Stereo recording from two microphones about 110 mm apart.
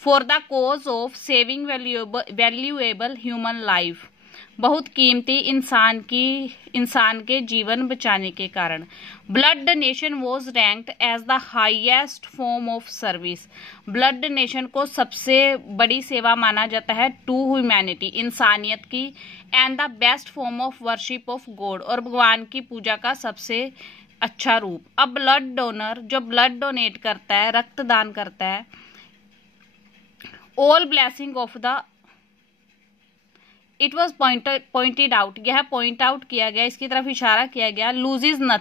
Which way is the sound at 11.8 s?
25° left (ahead or behind).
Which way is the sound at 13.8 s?
10° left (ahead or behind).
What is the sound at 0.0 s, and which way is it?
A woman's voice, 25° left (ahead or behind).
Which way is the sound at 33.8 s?
20° left (ahead or behind).